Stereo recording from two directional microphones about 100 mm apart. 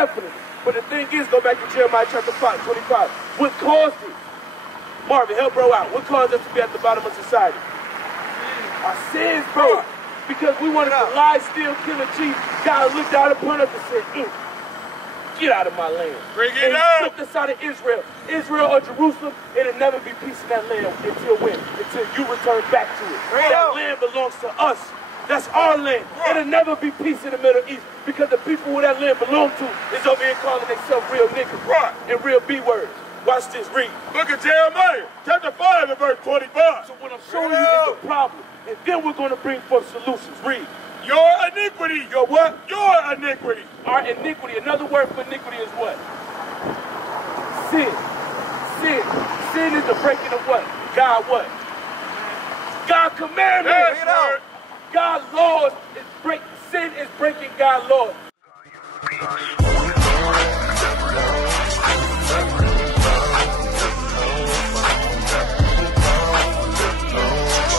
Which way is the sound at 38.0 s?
Centre (ahead or behind).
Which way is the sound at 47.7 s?
25° left (ahead or behind).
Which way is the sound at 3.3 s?
5° right (ahead or behind).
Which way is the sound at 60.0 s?
Centre (ahead or behind).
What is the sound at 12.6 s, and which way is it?
Speech, 5° left (ahead or behind).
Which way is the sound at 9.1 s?
20° left (ahead or behind).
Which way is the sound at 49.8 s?
35° left (ahead or behind).